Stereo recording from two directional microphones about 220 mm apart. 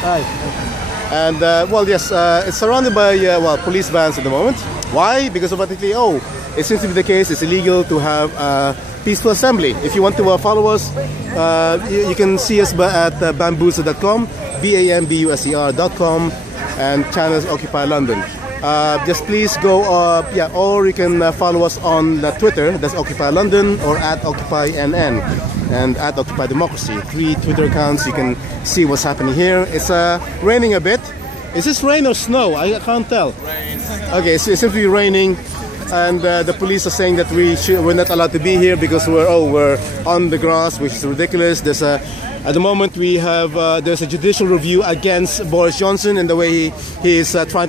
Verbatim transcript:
Right. And uh, well, yes, uh, it's surrounded by uh, well police vans at the moment. Why? Because of particularly, oh, it seems to be the case. It's illegal to have a peaceful assembly. If you want to uh, follow us, uh, you, you can see us at uh, bambuser dot com, B A M B U S E R dot com, and channels Occupy London. Uh, just please go, uh, yeah, or you can uh, follow us on uh, Twitter, that's Occupy London, or at Occupy N N, and at Occupy Democracy. Three Twitter accounts, you can see what's happening here. It's uh, raining a bit. Is this rain or snow? I can't tell. Rain. Okay, so it's simply raining, and uh, the police are saying that we should, we're not allowed to be here because we're, oh, we're on the grass, which is ridiculous. There's a At the moment, we have uh, there's a judicial review against Boris Johnson and the way he, he is uh, trying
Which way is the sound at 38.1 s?
5° left (ahead or behind).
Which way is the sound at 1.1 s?
5° left (ahead or behind).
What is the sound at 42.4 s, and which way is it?
A man's voice, 30° left (ahead or behind).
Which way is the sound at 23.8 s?
15° left (ahead or behind).